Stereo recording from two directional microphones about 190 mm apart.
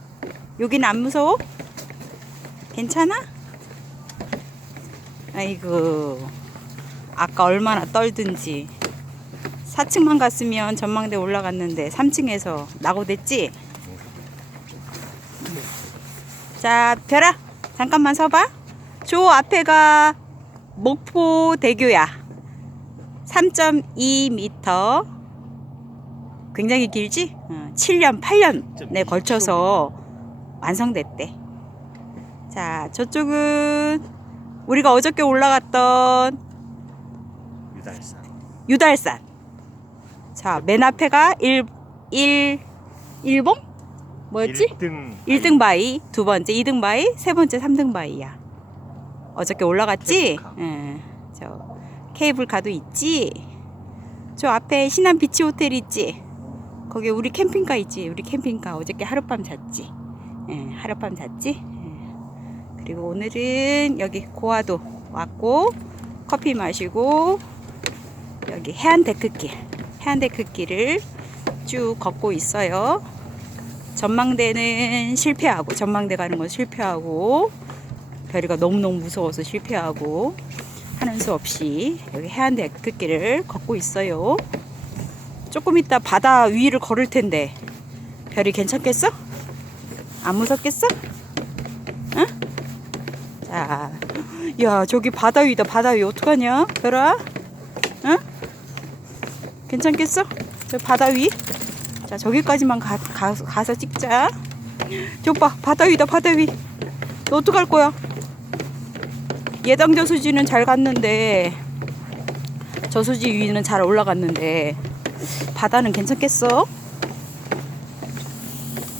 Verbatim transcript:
여기는 안 무서워? 괜찮아? 아이고, 아까 얼마나 떨든지. 사 층만 갔으면 전망대 올라갔는데 삼 층에서 낙오됐지? 자, 별아, 잠깐만 서봐. 저 앞에가 목포대교야. 삼 점 이 미터. 굉장히 길지? 칠 년, 팔 년에 걸쳐서 완성됐대. 자, 저쪽은 우리가 어저께 올라갔던 유달산. 유달산. 자, 맨 앞에가 일, 일, 일봉? 뭐였지? 일 등, 일 등 바위, 두 번째 이 등 바위, 세 번째 삼 등 바위야. 어저께 올라갔지? 응. 저 케이블카도 있지? 저 앞에 신안 비치 호텔 있지? 거기 우리 캠핑카 있지? 우리 캠핑카 어저께 하룻밤 잤지? 응, 하룻밤 잤지? 응. 그리고 오늘은 여기 고화도 왔고 커피 마시고 여기 해안데크길 해안데크길을 쭉 걷고 있어요. 전망대는 실패하고 전망대 가는 건 실패하고 별이가 너무너무 무서워서 실패하고 하는 수 없이 여기 해안데크길을 걷고 있어요. 조금 이따 바다 위를 걸을 텐데 별이 괜찮겠어? 안 무섭겠어? 응? 자, 야, 저기 바다 위다. 바다 위 어떡하냐 별아? 응? 괜찮겠어? 저 바다 위? 자, 저기까지만 가, 가, 가서 찍자. 저 봐, 바다 위다. 바다 위. 너 어떡할 거야? 예당 저수지는 잘 갔는데 저수지 위는 잘 올라갔는데 바다는 괜찮겠어?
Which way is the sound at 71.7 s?
Centre (ahead or behind).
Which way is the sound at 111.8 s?
50° right (ahead or behind).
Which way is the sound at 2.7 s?
Centre (ahead or behind).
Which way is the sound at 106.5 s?
40° right (ahead or behind).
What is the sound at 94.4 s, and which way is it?
Speech, 5° left (ahead or behind).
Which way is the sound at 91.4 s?
40° right (ahead or behind).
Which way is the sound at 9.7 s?
Centre (ahead or behind).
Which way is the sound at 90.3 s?
10° left (ahead or behind).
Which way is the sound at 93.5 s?
5° left (ahead or behind).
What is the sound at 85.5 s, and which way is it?
Speech, centre (ahead or behind).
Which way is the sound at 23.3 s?
Centre (ahead or behind).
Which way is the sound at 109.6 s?
Centre (ahead or behind).